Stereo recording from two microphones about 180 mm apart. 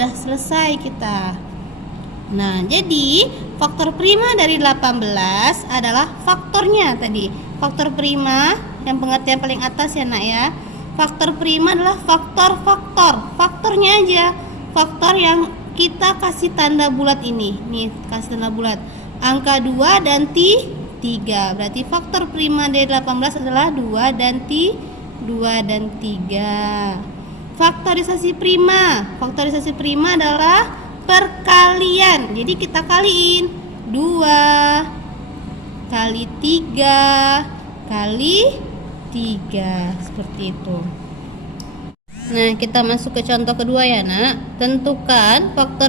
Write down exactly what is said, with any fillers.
Sudah selesai kita. Nah, jadi faktor prima dari delapan belas adalah faktornya tadi. Faktor prima yang pengertian paling atas ya nak ya. Faktor prima adalah faktor-faktor, faktornya aja. Faktor yang kita kasih tanda bulat ini. Nih, kasih tanda bulat. Angka dua dan tiga. Berarti faktor prima dari delapan belas adalah dua dan tiga. Faktorisasi prima. Faktorisasi prima adalah perkalian. Jadi kita kaliin dua kali tiga kali tiga, seperti itu. Nah, kita masuk ke contoh kedua ya nak. Tentukan faktor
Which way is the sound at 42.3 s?
45° right (ahead or behind).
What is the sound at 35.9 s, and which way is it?
A woman's voice, 40° right (ahead or behind).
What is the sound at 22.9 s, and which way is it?
A woman's voice, 40° right (ahead or behind).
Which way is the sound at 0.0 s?
35° right (ahead or behind).